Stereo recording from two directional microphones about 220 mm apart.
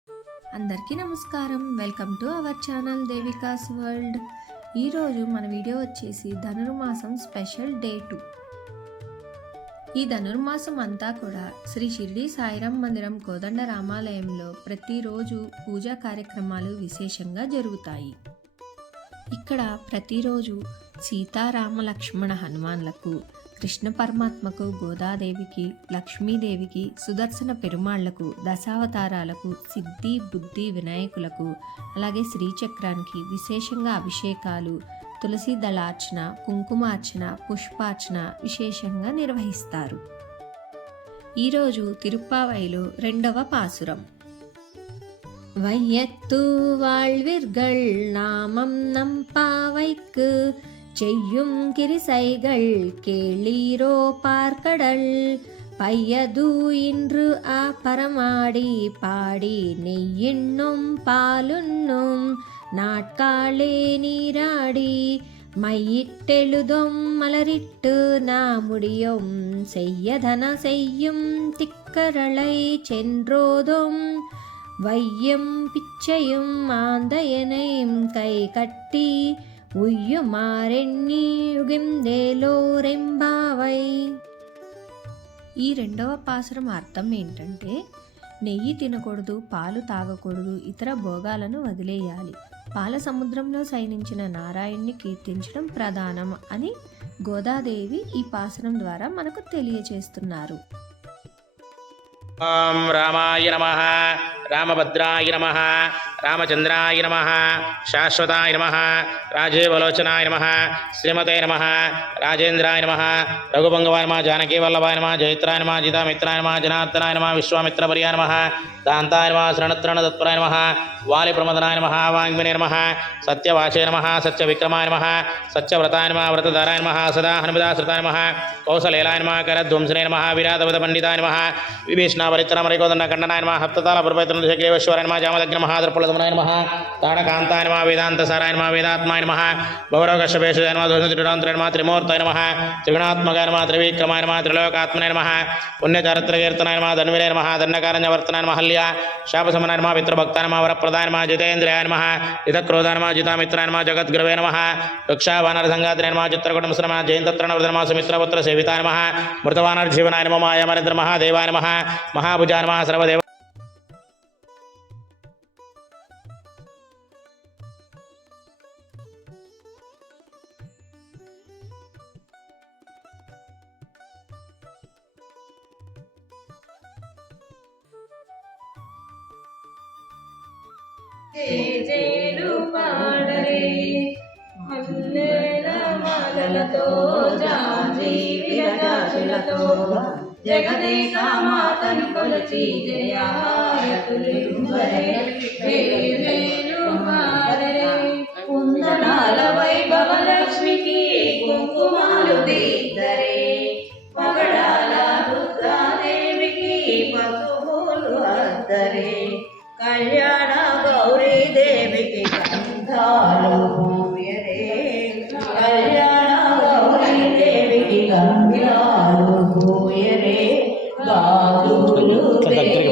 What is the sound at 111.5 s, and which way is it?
Mantra, centre (ahead or behind).